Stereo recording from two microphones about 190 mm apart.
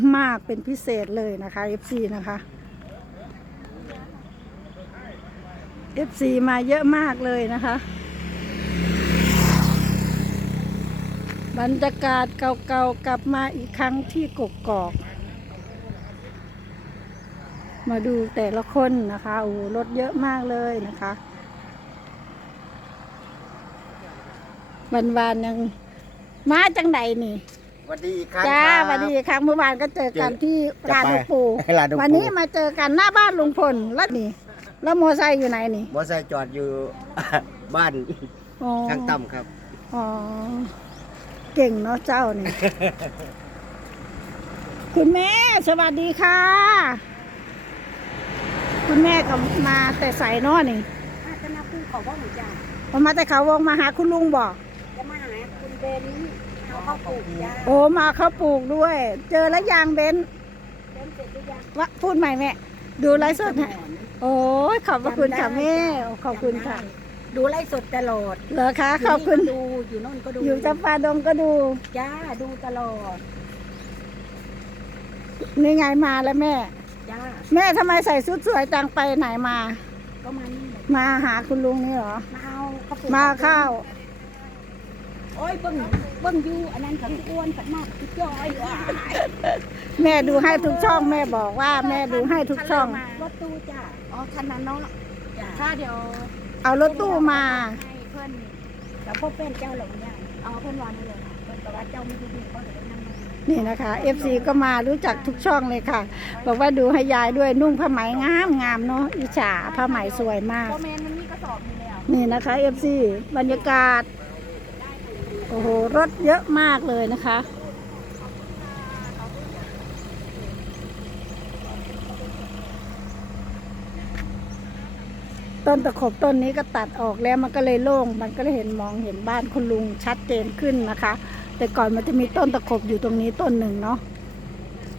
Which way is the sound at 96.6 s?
Centre (ahead or behind).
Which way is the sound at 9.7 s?
45° right (ahead or behind).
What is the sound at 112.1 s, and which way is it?
Speech, 15° right (ahead or behind).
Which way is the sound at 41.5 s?
15° right (ahead or behind).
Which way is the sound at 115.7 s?
10° right (ahead or behind).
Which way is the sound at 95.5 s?
25° right (ahead or behind).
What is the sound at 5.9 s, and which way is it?
Speech, centre (ahead or behind).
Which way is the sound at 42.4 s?
45° right (ahead or behind).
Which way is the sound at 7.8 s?
35° left (ahead or behind).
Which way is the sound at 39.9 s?
15° right (ahead or behind).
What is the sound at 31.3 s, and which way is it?
Speech, 20° right (ahead or behind).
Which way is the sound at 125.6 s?
10° right (ahead or behind).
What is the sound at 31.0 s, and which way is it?
Speech, 40° right (ahead or behind).